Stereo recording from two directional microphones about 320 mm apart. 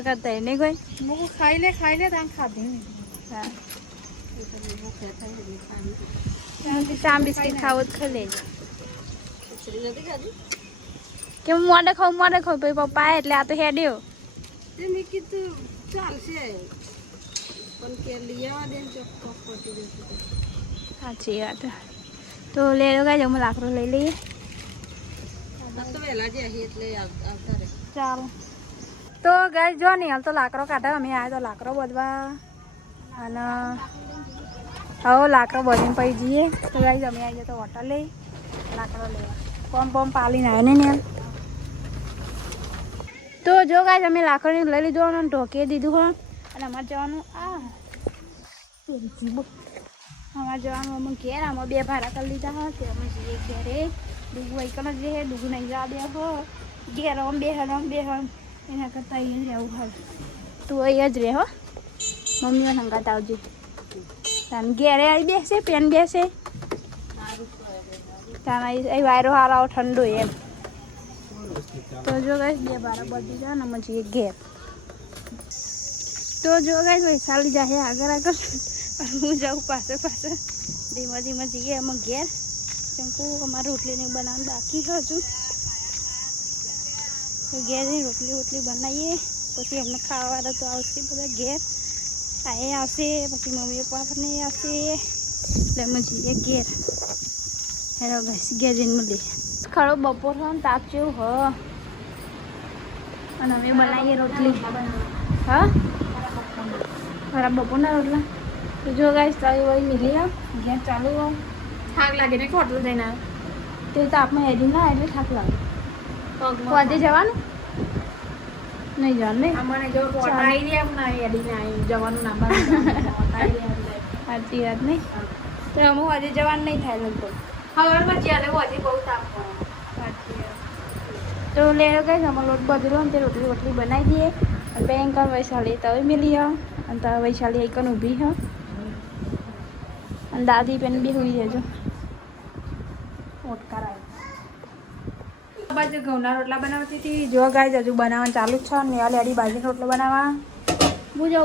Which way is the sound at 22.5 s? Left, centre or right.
Centre.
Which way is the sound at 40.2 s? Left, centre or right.
Centre.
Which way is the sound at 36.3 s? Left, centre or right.
Centre.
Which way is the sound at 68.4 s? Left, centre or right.
Centre.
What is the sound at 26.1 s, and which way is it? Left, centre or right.
Speech, right.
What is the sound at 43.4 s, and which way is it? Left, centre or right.
Speech, centre.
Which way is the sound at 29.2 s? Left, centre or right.
Centre.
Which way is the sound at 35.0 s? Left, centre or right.
Centre.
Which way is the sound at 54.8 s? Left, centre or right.
Centre.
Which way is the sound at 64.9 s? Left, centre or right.
Centre.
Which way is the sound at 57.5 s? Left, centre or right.
Centre.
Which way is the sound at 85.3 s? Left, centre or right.
Centre.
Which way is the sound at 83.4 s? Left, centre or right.
Centre.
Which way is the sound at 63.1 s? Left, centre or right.
Centre.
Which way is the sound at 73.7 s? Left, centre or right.
Centre.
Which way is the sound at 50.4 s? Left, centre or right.
Centre.